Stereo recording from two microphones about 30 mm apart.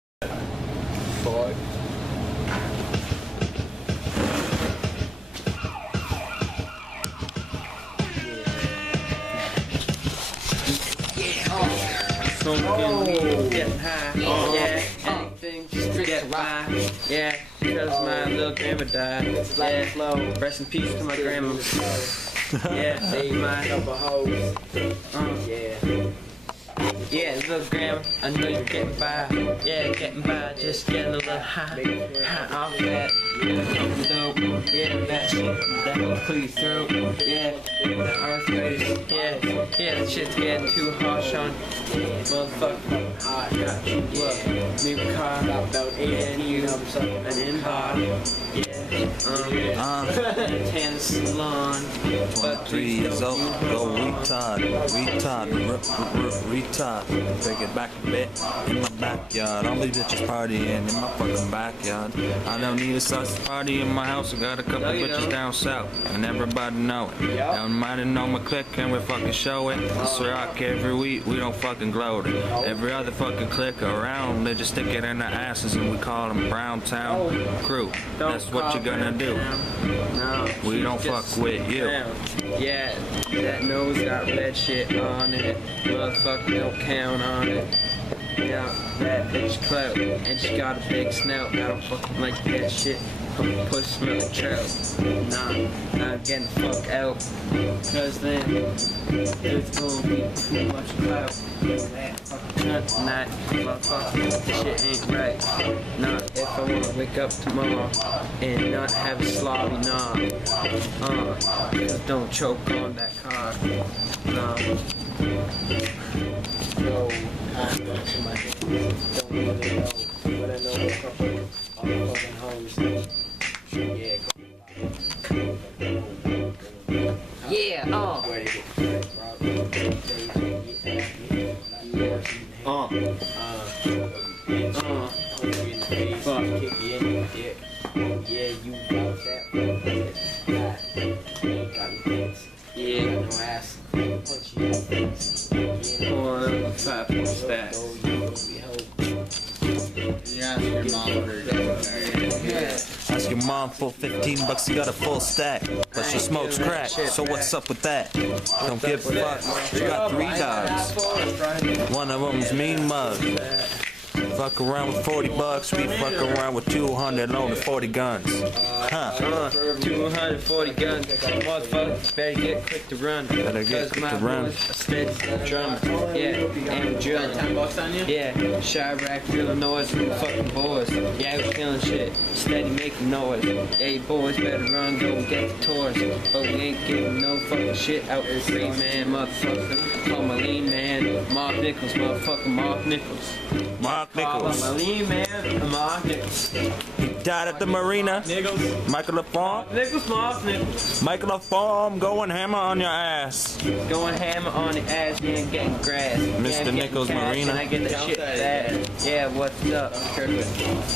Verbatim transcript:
Five. Smoking, getting high, yeah, anything just to get by, yeah, because my little grandma died, yeah, rest in peace to my grandma, yeah, save my couple hoes, uh, yeah. Yeah, little grandma, I know you're getting by, yeah, getting by, just getting a little high, high off that, yeah, dope, yeah, that shit, that will clear your throat, yeah, the arthritis, yeah, yeah, that shit's getting too harsh on, motherfucker, I got you, yeah, new car, about eight you, an in-bar, yeah, um, tan salon, but three years old, go retard, retard, retard. Take it back a bit in my backyard. All these bitches partying in my fucking backyard. I don't need a sausage party in my house. I got a couple no, bitches don't. down south, and everybody know it. Yep. Now, might have known my clique, and we fucking show it. This rock every week, we don't fucking gloat it. Every other fucking clique around, they just stick it in their asses, and we call them Brown Town Crew. That's what you're gonna do. No, we don't fuck with you. Yeah, that nose got red shit on it. Motherfucker don't count on it. Yeah, that bitch clout, and she got a big snout. I don't fucking like that shit. Pussy smell like trout. Nah, not getting the fuck out. Cause then there's gonna be too much clout. That fucking cunt tonight. Motherfucker, shit ain't right. Nah, if I wanna wake up tomorrow and not have a slobby knob. Uh, cause don't choke on that cock. Nah. No, I'm not to my head. Don't really know, but I know a couple all the fucking hoes. Yeah, uh. Uh. Uh. Fuck. Yeah, you got that. Ain't got no tits. Yeah, got no ass. Punch you in the face. Pour a five point stack. Yeah, your mom for yeah. Ask your mom for fifteen bucks, you got a full stack. But she smokes crack, so what's up with that? Don't give a fuck, she got three dogs. One of them's Mean Mug. Fuck around with forty bucks, we fuck around with two hundred on the forty guns. Huh? Uh, two hundred forty guns. Motherfuckers better get quick to run. Better get quick to run. A steady drum. Yeah, and drilling. ten bucks on you? Yeah, Chirac drilling noise with the fucking boys. Yeah, we're feeling shit. Steady making noise. Hey, boys better run, go and get the tours. But we ain't getting no fucking shit out for free, man. Motherfucker. Call my lean man. Mark Nichols, motherfucker. Mark Nichols. Mark Nichols. My lean man. Mark Nichols. He died at the marina. Nichols. Michael LaFarm. Nichols, Mark Nichols. Michael LaFarm going hammer on your ass. Going hammer on the ass, you ain't getting grass. Mister Nichols Marina. And I get the shit bad. Yeah, what's up?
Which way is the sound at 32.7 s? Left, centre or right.
Centre.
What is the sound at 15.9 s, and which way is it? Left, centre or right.
Music, centre.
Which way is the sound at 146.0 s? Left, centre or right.
Centre.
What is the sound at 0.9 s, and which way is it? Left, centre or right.
Boat, centre.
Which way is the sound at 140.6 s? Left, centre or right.
Centre.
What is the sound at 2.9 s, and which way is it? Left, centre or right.
Train, centre.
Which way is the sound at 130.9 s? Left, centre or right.
Centre.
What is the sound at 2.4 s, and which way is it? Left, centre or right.
Tick-tock, centre.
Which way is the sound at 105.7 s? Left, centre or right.
Left.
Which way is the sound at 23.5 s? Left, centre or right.
Centre.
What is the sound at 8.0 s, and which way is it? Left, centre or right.
Music, centre.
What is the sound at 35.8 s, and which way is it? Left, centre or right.
Speech, right.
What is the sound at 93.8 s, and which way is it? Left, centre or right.
Music, centre.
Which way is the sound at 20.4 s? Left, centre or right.
Left.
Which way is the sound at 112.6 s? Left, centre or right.
Left.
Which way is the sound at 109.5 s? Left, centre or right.
Left.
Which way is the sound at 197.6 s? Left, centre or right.
Centre.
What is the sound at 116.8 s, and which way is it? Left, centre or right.
Speech, centre.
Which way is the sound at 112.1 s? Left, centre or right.
Centre.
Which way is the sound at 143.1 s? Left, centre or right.
Centre.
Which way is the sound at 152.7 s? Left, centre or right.
Centre.